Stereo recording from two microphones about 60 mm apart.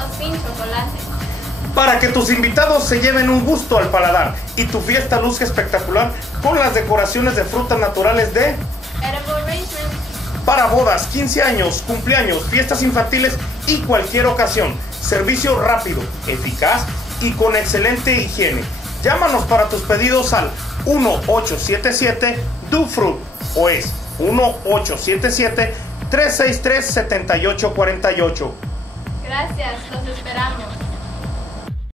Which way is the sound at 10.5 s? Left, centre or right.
Left.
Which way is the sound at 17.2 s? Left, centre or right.
Left.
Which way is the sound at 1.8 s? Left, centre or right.
Left.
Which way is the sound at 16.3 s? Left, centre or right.
Left.